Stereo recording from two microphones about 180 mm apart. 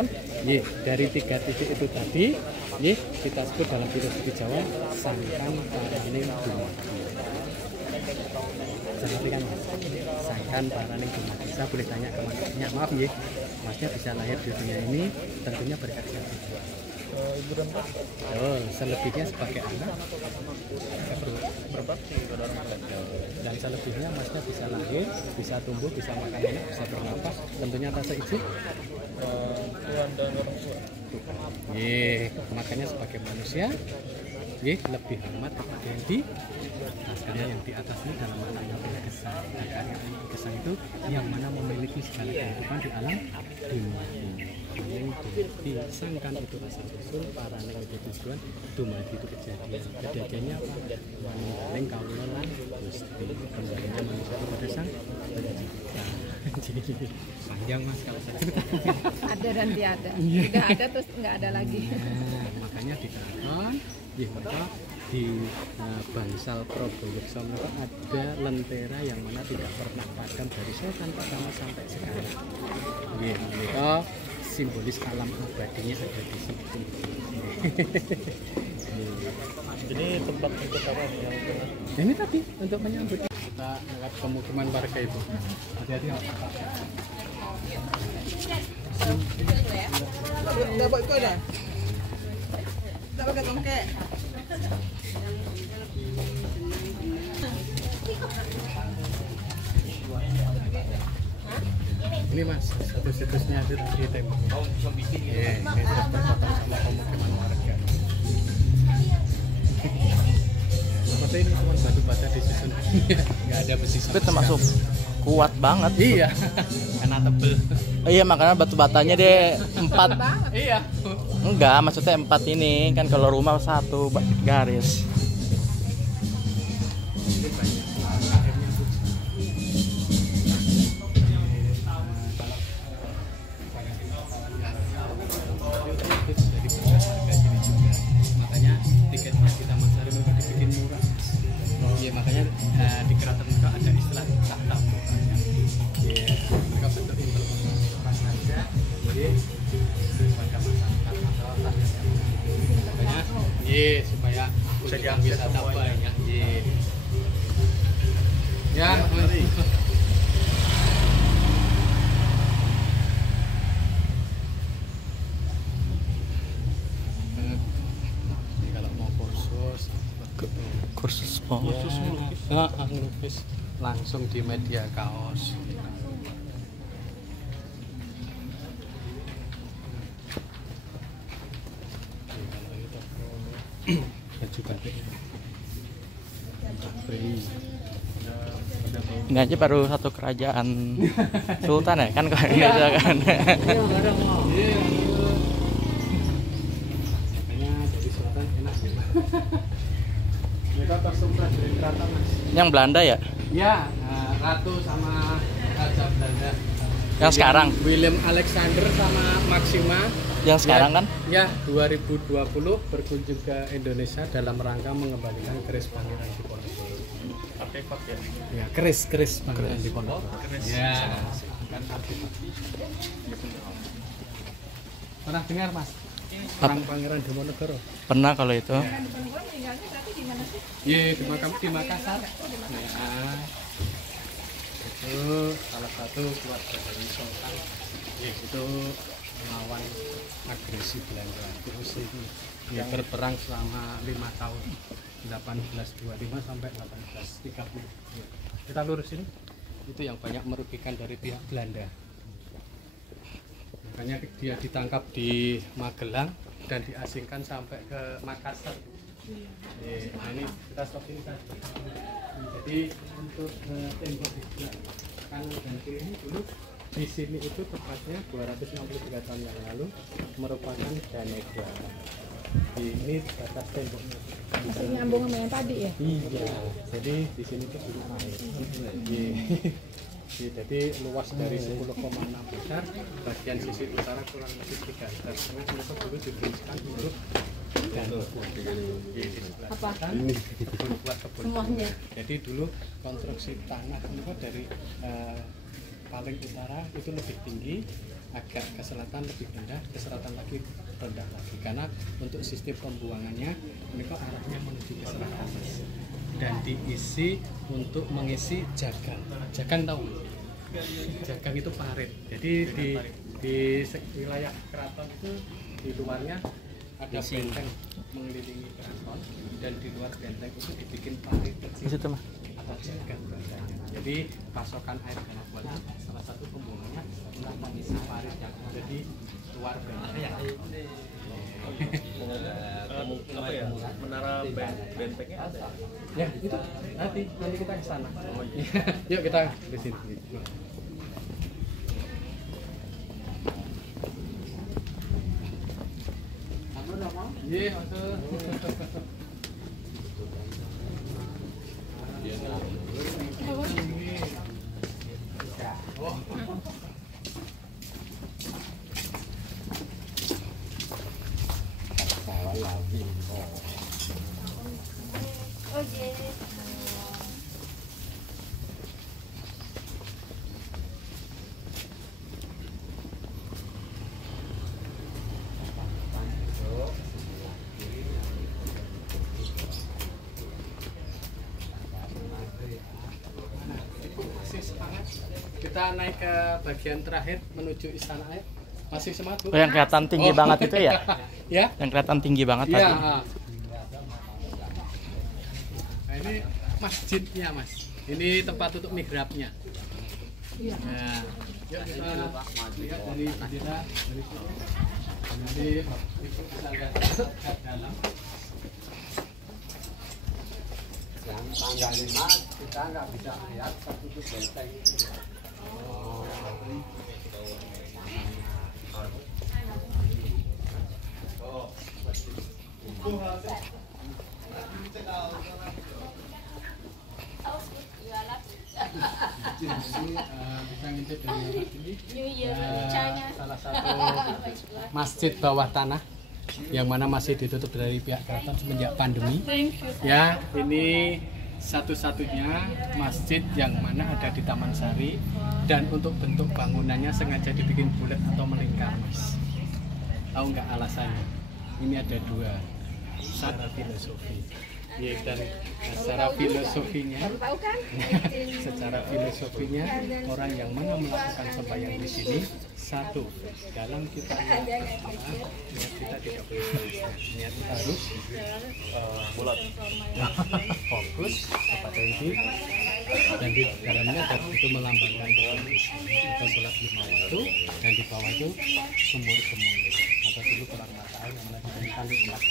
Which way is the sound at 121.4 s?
10° right (ahead or behind).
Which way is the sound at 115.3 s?
15° right (ahead or behind).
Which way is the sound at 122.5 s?
35° right (ahead or behind).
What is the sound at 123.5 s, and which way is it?
Speech, 10° left (ahead or behind).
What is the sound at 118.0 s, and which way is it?
A man's voice, 20° right (ahead or behind).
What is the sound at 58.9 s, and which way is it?
Speech, 55° right (ahead or behind).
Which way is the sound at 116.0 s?
65° right (ahead or behind).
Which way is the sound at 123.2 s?
Centre (ahead or behind).